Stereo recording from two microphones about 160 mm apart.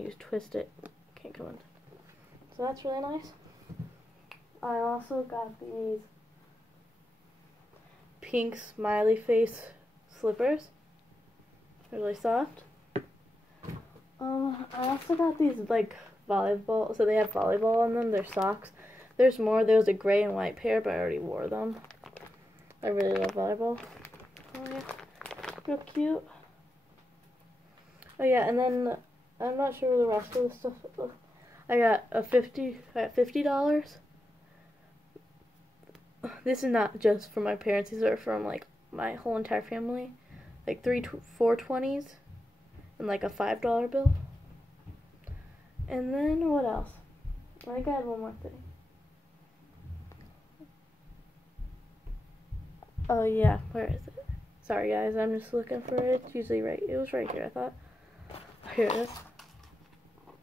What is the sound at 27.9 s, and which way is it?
A woman's voice, 15° right (ahead or behind).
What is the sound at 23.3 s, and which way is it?
Speech, 20° right (ahead or behind).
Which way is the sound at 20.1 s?
5° right (ahead or behind).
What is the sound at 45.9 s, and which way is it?
A woman's voice, centre (ahead or behind).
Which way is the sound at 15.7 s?
Centre (ahead or behind).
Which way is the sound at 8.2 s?
5° right (ahead or behind).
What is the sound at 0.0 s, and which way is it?
Speech, 5° left (ahead or behind).